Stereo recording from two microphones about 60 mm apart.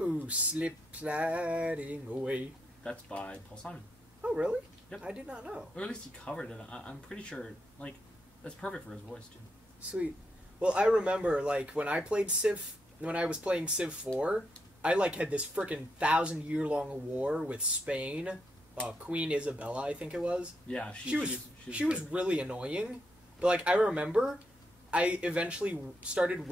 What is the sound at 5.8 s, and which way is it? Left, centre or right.
Speech, centre.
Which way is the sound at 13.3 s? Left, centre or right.
Centre.